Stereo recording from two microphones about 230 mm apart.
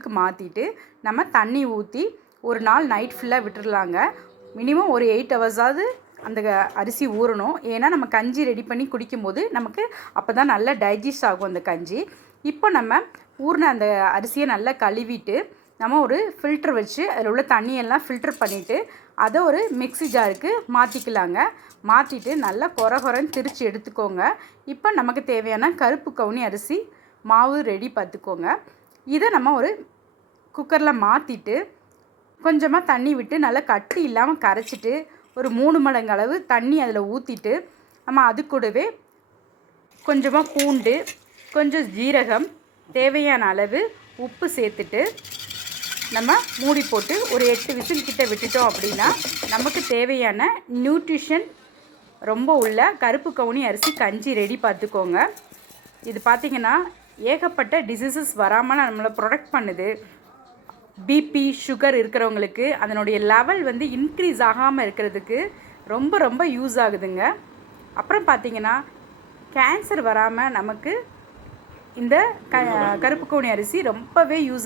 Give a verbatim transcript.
மாற்றிட்டு நம்ம தண்ணி ஊற்றி ஒரு நாள் நைட் ஃபுல்லாக விட்டுடலாங்க. மினிமம் ஒரு எயிட் ஹவர்ஸாவது அந்த அரிசி ஊறணும். ஏன்னா நம்ம கஞ்சி ரெடி பண்ணி குடிக்கும்போது நமக்கு அப்போ தான் நல்லா டைஜஸ்ட் ஆகும் அந்த கஞ்சி. இப்போ நம்ம ஊறின அந்த அரிசியை நல்லா கழுவிட்டு நம்ம ஒரு ஃபில்ட்ரு வச்சு அதில் உள்ள தண்ணியெல்லாம் ஃபில்ட்ரு பண்ணிவிட்டு அதை ஒரு மிக்ஸி ஜாருக்கு மாற்றிக்கலாங்க. மாற்றிட்டு நல்லா கொர கொரன்னு திரித்து எடுத்துக்கோங்க. இப்போ நமக்கு தேவையான கருப்பு கவுனி அரிசி மாவு ரெடி பார்த்துக்கோங்க. இதை நம்ம ஒரு குக்கரில் மாற்றிட்டு கொஞ்சமாக தண்ணி விட்டு நல்லா கட்டி இல்லாமல் கரைச்சிட்டு ஒரு மூணு மடங்கு அளவு தண்ணி அதில் ஊற்றிட்டு நம்ம அது கூடவே கொஞ்சமாக பூண்டு, கொஞ்சம் ஜீரகம், தேவையான அளவு உப்பு சேர்த்துட்டு நம்ம மூடி போட்டு ஒரு எட்டு விசில் கிட்ட விட்டுட்டோம் அப்படின்னா நமக்கு தேவையான நியூட்ரிஷன் ரொம்ப உள்ள கருப்பு கவுனி அரிசி கஞ்சி ரெடி பார்த்துக்கோங்க. இது பார்த்திங்கன்னா ஏகப்பட்ட டிசீசஸ் வராமல் நம்மளை ப்ரொடெக்ட் பண்ணுது. பிபி, சுகர் இருக்கிறவங்களுக்கு அதனுடைய லெவல் வந்து இன்க்ரீஸ் ஆகாமல் இருக்கிறதுக்கு ரொம்ப ரொம்ப யூஸ் ஆகுதுங்க. அப்புறம் பார்த்திங்கன்னா கேன்சர் வராமல் நமக்கு இந்த க கருப்பு கவுனி அரிசி ரொம்பவே யூஸ்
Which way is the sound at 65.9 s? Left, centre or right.
Centre.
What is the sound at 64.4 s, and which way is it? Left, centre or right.
A woman's voice, centre.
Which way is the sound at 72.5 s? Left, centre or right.
Centre.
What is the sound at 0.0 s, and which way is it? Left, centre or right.
A woman's voice, centre.